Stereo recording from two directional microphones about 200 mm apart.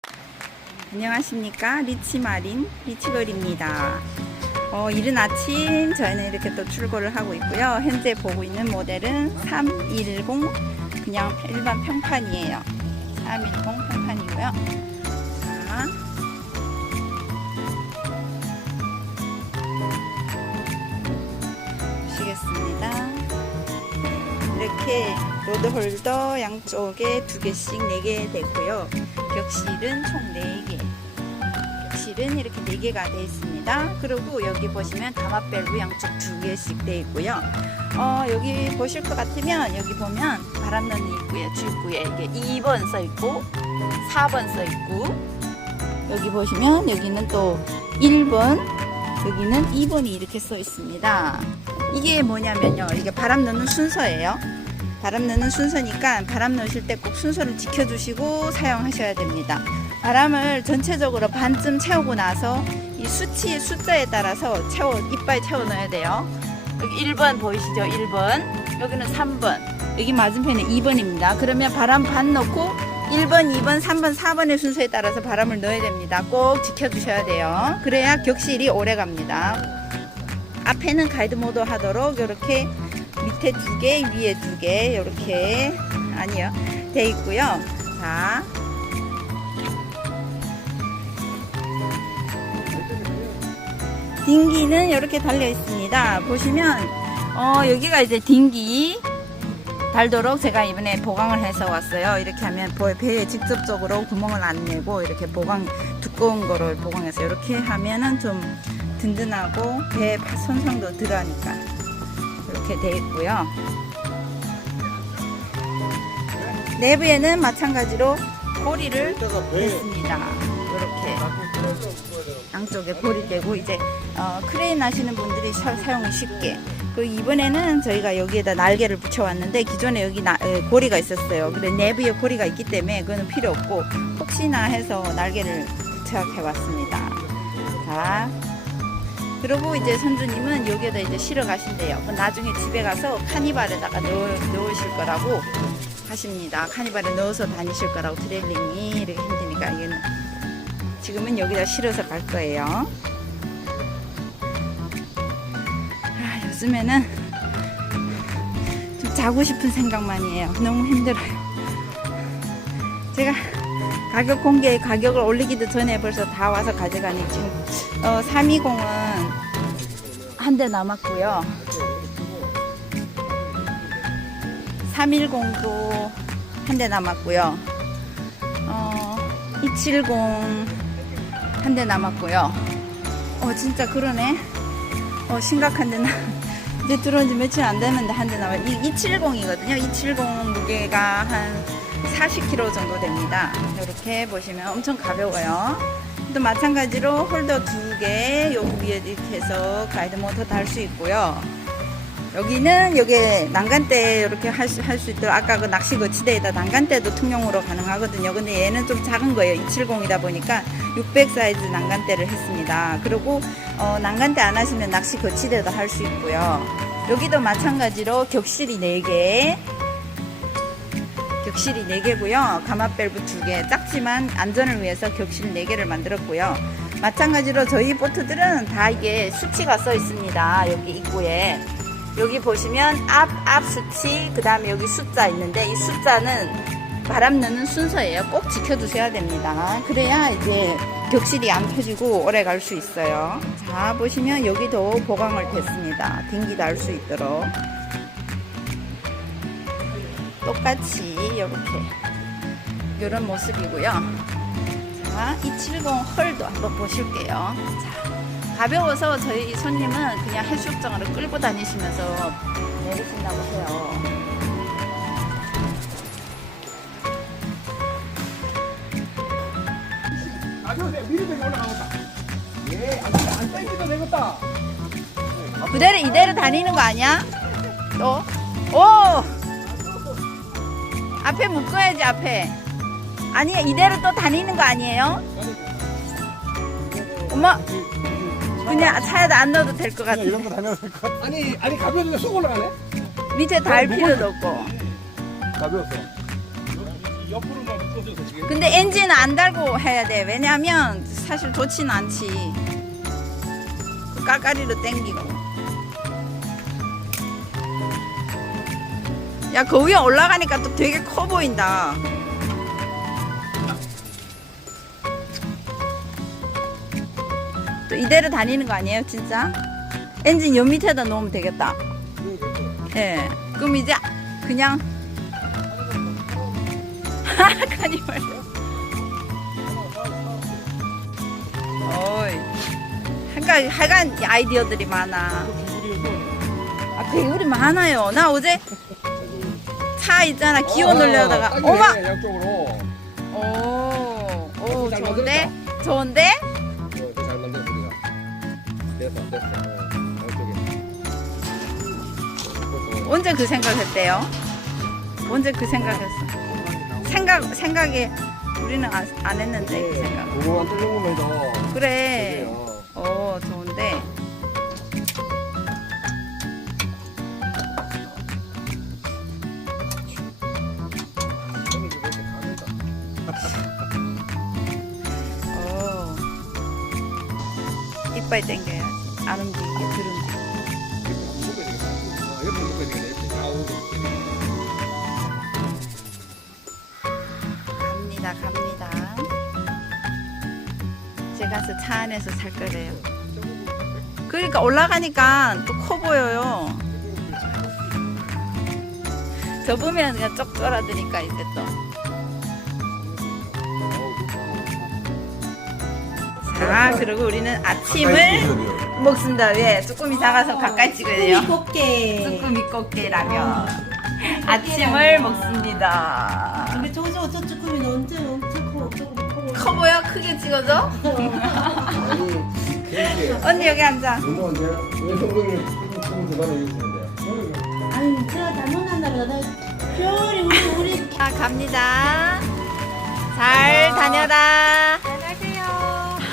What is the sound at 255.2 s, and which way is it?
Speech, centre (ahead or behind).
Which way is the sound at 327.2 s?
10° right (ahead or behind).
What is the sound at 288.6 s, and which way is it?
Speech, 10° right (ahead or behind).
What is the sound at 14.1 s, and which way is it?
Speech, centre (ahead or behind).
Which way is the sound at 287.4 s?
5° right (ahead or behind).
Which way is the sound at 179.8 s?
5° right (ahead or behind).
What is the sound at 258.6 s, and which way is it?
Speech, centre (ahead or behind).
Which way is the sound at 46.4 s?
25° right (ahead or behind).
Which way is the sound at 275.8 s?
5° right (ahead or behind).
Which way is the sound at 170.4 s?
20° right (ahead or behind).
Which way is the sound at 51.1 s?
20° right (ahead or behind).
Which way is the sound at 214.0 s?
10° right (ahead or behind).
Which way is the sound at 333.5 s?
5° right (ahead or behind).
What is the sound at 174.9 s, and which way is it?
Speech, 5° right (ahead or behind).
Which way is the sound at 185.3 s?
15° right (ahead or behind).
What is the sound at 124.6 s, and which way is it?
Speech, 10° right (ahead or behind).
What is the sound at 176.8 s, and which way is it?
Speech, 10° right (ahead or behind).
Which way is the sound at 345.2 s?
5° right (ahead or behind).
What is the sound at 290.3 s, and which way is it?
Speech, 15° right (ahead or behind).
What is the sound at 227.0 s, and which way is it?
Speech, 15° right (ahead or behind).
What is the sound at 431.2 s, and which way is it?
Speech, centre (ahead or behind).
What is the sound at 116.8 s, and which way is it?
Speech, 10° right (ahead or behind).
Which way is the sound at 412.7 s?
10° right (ahead or behind).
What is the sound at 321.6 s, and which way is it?
Speech, 15° right (ahead or behind).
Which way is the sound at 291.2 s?
35° left (ahead or behind).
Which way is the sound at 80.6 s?
Centre (ahead or behind).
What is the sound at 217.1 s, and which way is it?
Speech, 10° right (ahead or behind).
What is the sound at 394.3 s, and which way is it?
Speech, 5° right (ahead or behind).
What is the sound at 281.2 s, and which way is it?
Speech, 5° right (ahead or behind).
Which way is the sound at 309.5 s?
Centre (ahead or behind).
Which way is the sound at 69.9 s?
30° right (ahead or behind).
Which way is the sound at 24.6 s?
Centre (ahead or behind).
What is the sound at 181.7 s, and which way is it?
Speech, 5° right (ahead or behind).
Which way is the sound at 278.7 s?
5° right (ahead or behind).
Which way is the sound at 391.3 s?
5° right (ahead or behind).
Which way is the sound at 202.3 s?
10° right (ahead or behind).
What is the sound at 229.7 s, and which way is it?
Speech, 10° right (ahead or behind).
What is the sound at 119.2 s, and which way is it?
Speech, 30° left (ahead or behind).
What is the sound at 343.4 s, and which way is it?
Music, centre (ahead or behind).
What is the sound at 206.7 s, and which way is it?
Speech, 5° right (ahead or behind).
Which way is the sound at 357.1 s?
5° right (ahead or behind).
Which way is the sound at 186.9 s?
10° left (ahead or behind).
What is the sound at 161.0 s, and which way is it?
Speech, centre (ahead or behind).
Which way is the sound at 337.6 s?
5° right (ahead or behind).